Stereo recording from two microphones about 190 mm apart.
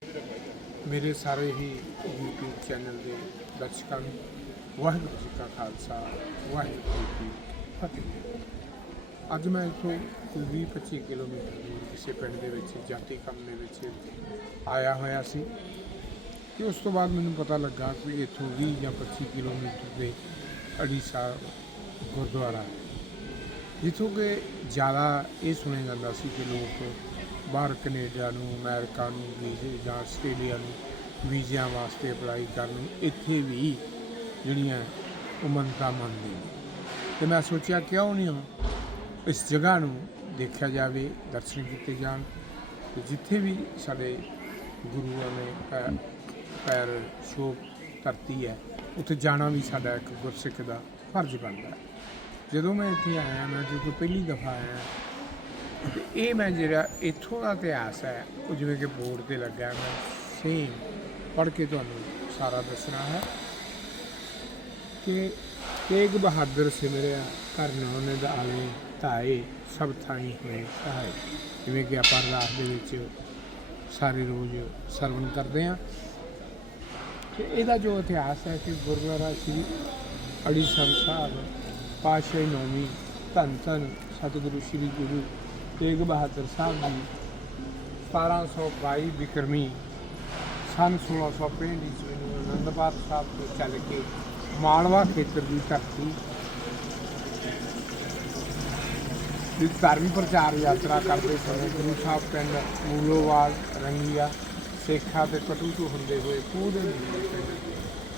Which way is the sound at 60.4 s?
20° right (ahead or behind).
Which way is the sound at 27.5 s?
20° right (ahead or behind).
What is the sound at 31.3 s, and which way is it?
Speech, 20° right (ahead or behind).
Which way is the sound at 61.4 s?
35° right (ahead or behind).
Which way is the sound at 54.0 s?
20° right (ahead or behind).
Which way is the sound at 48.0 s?
20° right (ahead or behind).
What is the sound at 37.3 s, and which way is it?
Speech, 20° right (ahead or behind).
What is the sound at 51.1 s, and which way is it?
Speech, 20° right (ahead or behind).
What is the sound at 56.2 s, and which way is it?
Speech, 5° right (ahead or behind).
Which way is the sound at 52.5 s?
20° right (ahead or behind).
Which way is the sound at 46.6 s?
30° right (ahead or behind).